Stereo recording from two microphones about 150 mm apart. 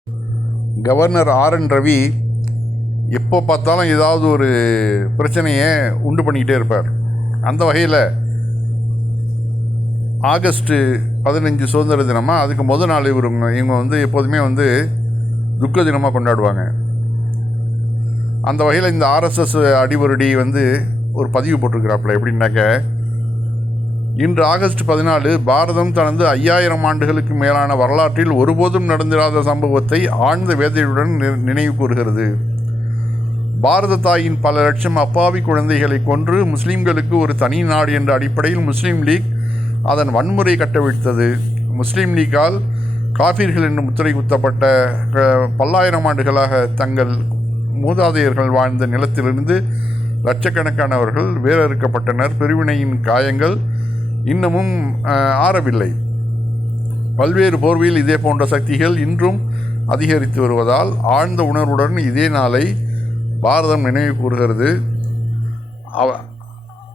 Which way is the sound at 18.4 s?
Centre (ahead or behind).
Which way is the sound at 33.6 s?
5° right (ahead or behind).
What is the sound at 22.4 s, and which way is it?
Speech, centre (ahead or behind).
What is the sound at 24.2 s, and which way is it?
Speech, centre (ahead or behind).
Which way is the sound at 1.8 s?
15° left (ahead or behind).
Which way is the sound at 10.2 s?
5° left (ahead or behind).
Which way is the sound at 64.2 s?
10° left (ahead or behind).